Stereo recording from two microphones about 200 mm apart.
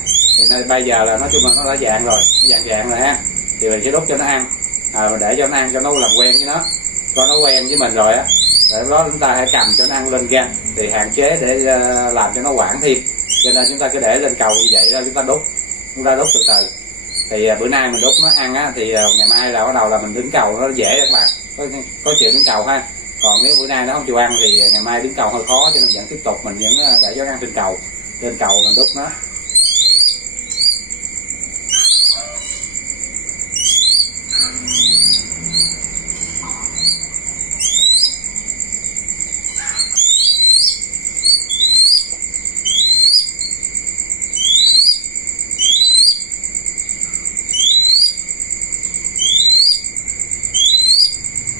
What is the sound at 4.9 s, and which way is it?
Speech, 25° right (ahead or behind).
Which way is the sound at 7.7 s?
25° right (ahead or behind).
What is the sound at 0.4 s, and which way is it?
Speech, 25° right (ahead or behind).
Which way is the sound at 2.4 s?
25° right (ahead or behind).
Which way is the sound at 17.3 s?
25° right (ahead or behind).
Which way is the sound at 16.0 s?
25° right (ahead or behind).